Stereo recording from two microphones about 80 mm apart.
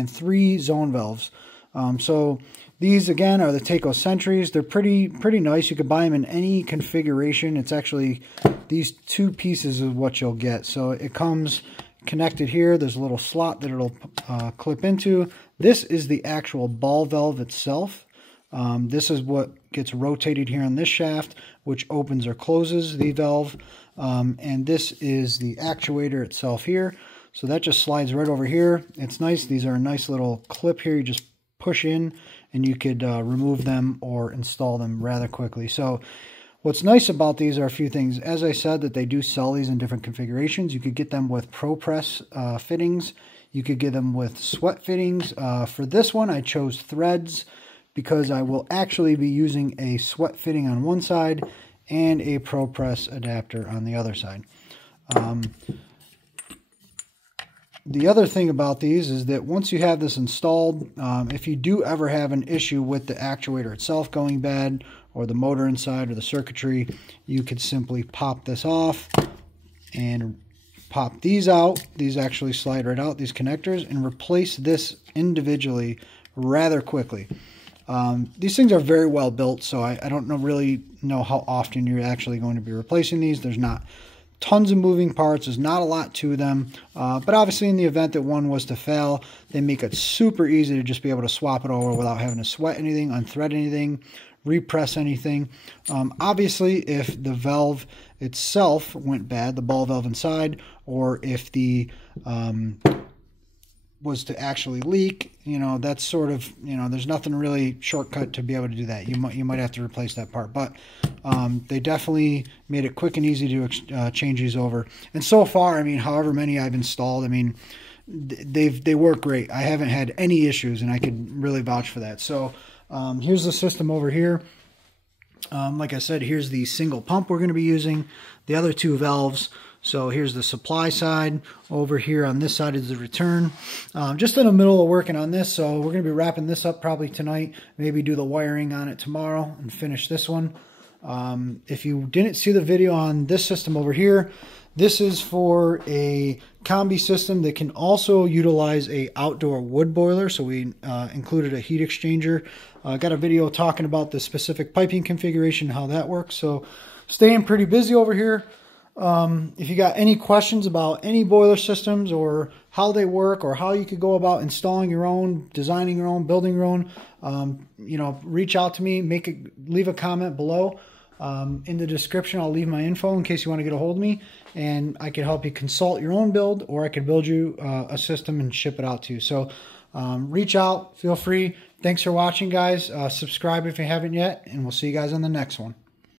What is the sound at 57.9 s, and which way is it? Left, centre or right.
Speech, centre.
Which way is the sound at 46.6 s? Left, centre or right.
Centre.